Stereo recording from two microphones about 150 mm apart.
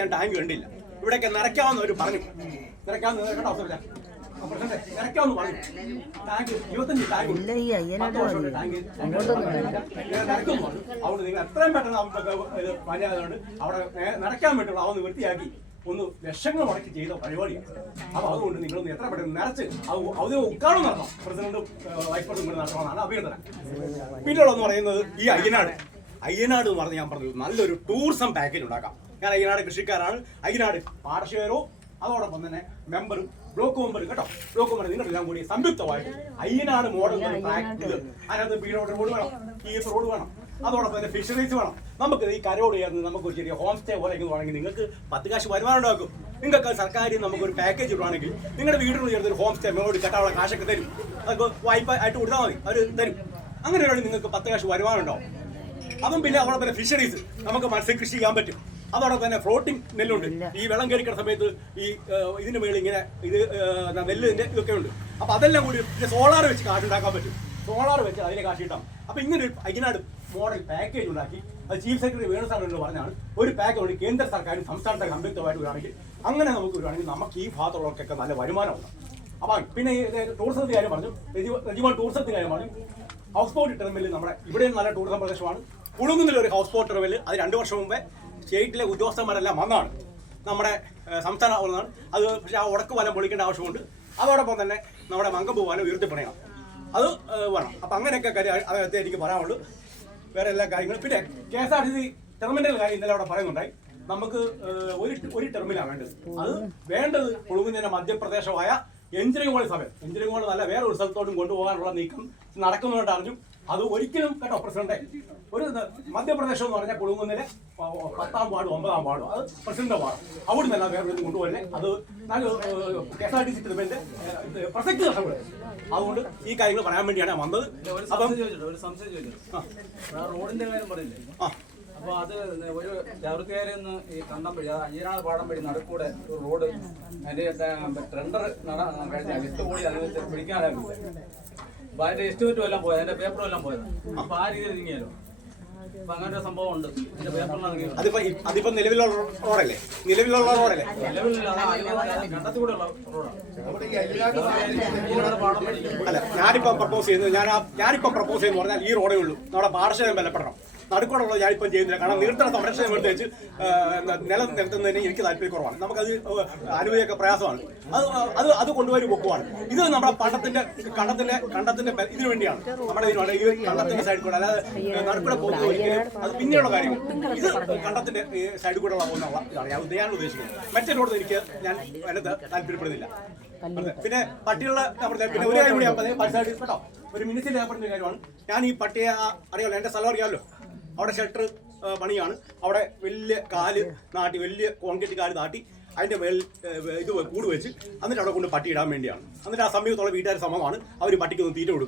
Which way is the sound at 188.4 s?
20° right (ahead or behind).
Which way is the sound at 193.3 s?
20° right (ahead or behind).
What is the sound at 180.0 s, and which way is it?
A man's voice, 20° right (ahead or behind).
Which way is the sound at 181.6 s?
20° right (ahead or behind).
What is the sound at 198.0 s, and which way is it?
A man's voice, 20° right (ahead or behind).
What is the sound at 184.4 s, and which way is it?
A man's voice, 20° right (ahead or behind).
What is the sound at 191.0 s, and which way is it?
A man's voice, 15° right (ahead or behind).